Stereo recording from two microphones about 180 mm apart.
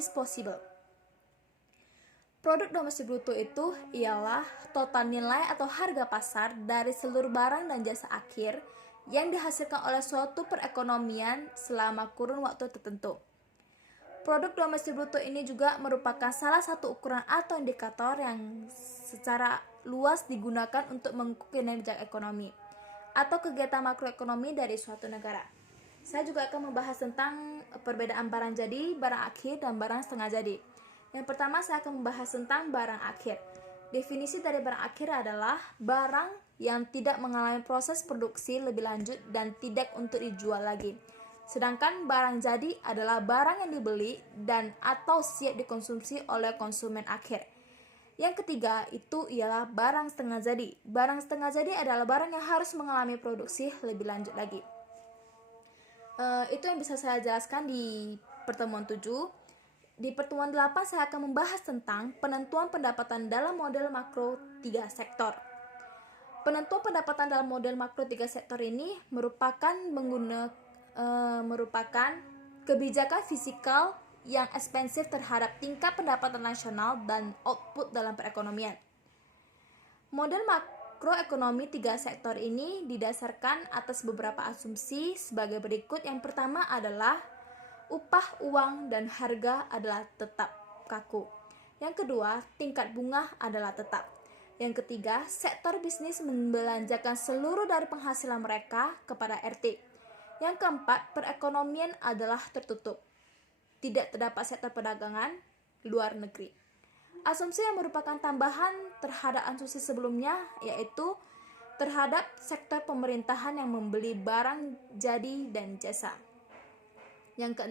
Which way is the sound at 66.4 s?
20° left (ahead or behind).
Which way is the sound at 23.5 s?
20° left (ahead or behind).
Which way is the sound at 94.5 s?
20° left (ahead or behind).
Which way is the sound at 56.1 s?
20° left (ahead or behind).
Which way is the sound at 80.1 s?
20° left (ahead or behind).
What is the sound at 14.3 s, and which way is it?
A woman's voice, 20° left (ahead or behind).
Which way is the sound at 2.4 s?
25° left (ahead or behind).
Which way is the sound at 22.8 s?
20° left (ahead or behind).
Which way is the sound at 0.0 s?
20° left (ahead or behind).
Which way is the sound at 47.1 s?
15° left (ahead or behind).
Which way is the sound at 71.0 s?
20° left (ahead or behind).